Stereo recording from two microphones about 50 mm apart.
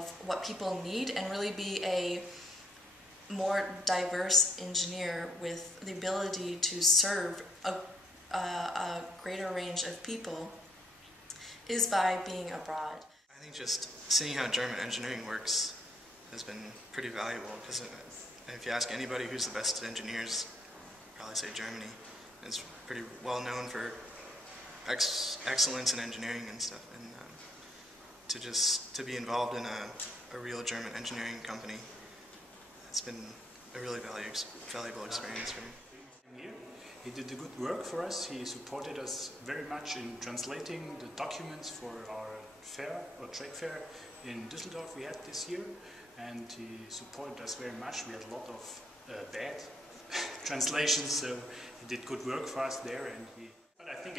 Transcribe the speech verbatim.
what people need and really be a more diverse engineer with the ability to serve a, a, a greater range of people is by being abroad. I think just seeing how German engineering works has been pretty valuable, because if you ask anybody who's the best engineers, probably say Germany. It's pretty well known for ex excellence in engineering and stuff, and um, to just to be involved in a, a real German engineering company, it's been a really valuable, valuable experience for me. He did the good work for us. He supported us very much in translating the documents for our fair or trade fair in Düsseldorf we had this year, and he supported us very much. We had a lot of uh, bad translations, so he did good work for us there. And he, but I think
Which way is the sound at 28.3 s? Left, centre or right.
Centre.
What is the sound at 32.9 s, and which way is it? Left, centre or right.
Speech, centre.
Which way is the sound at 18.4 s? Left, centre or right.
Centre.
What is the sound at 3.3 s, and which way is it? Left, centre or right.
A woman's voice, centre.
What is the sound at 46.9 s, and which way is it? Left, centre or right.
A man's voice, centre.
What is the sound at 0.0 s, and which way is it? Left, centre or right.
A woman's voice, centre.